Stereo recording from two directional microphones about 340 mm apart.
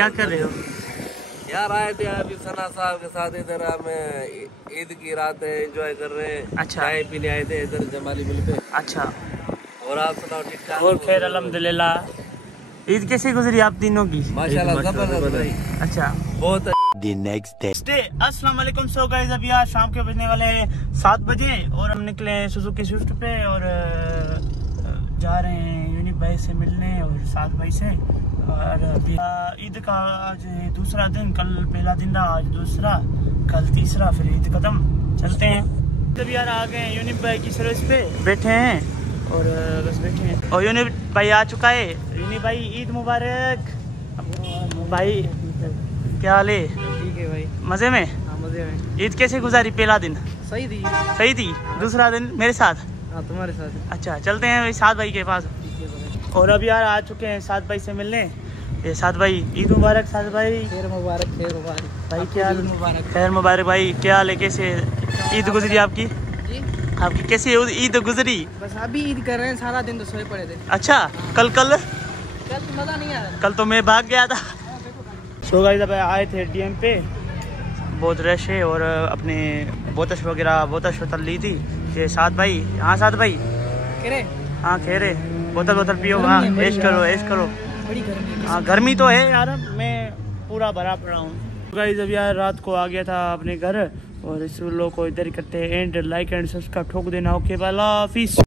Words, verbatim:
क्या कर रहे हो यार? आए थे अभी सना साहब के साथ इधर हम ईद की रात एंजॉय कर रहे हैं। अच्छा, चाय पीने आए थे इधर जमाली मिल पे। अच्छा, और आप सुनाओ? ठीक ठाक और खैर अल्हम्दुलिल्लाह। ईद कैसी गुजरी आप तीनों की? माशाल्लाह जबरदस्त भाई। अच्छा, बहुत The next day. अस्सलाम वालेकुम। सो गाइस अभी आज शाम के बजने वाले हैं सात बजे और हम निकले हैं सुजुकी स्विफ्ट पे और जा रहे हैं यूनिक भाई से मिलने और साथ भाई से। और अभी ईद का आज दूसरा दिन, कल पहला दिन रहा, आज दूसरा, कल तीसरा, फिर ईद खत्म। चलते हैं। अभी यार आ गए हैं यूनिक भाई की सर्विस पे, बैठे हैं और बस बैठे हैं। और यूनिक भाई आ चुका है। यूनिक भाई ईद मुबारक भाई, क्या हाल है? ठीक है भाई। मजे में? हाँ मजे में। ईद कैसे गुजारी? पहला दिन सही थी। सही थी। दूसरा दिन मेरे साथ? हाँ तुम्हारे साथ। अच्छा, चलते हैं भाई सात भाई के पास। और अब यार आ चुके हैं सात भाई से मिलने। ये सात भाई, ईद मुबारक सात भाई। खैर मुबारक। खैर मुबारक भाई। क्या हाल? मुबारक। खैर मुबारक भाई। क्या हाल है? कैसे ईद गुजरी आपकी? जी आपकी कैसी ईद गुजरी? बस अभी ईद कर रहे हैं, सारा दिन तो सोए पड़े थे। अच्छा, कल कल कल मजा नहीं आया। कल तो मैं भाग गया था। सो गाइस अब आए थे डीएम पे, बहुत रश है और अपने बोतश वगैरह बोतश बोतल ली थी। ये सात भाई, हाँ सात भाई खेरे, हाँ खेरे, बोतल बोतल पियो। हाँ ऐश करो ऐश करो। बड़ी गर्मी। हाँ गर्मी तो है यार, मैं पूरा भरा पड़ा हूँ। गाइस अब यार रात को आ गया था अपने घर और इस लोग को इधर इकट्ठे। एंड लाइक एंड सब्सक्राइब ठोक देना। ओके बाय, अल्लाह हाफिज़।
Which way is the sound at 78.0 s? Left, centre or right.
Centre.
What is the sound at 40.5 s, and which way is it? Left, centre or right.
Speech, centre.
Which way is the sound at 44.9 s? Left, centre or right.
Centre.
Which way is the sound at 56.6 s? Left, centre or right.
Centre.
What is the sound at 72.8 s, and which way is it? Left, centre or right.
Speech, centre.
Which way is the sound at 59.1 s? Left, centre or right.
Centre.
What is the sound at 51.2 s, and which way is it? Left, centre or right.
Speech, centre.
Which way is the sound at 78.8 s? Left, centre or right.
Centre.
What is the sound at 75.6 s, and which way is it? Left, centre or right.
Speech, centre.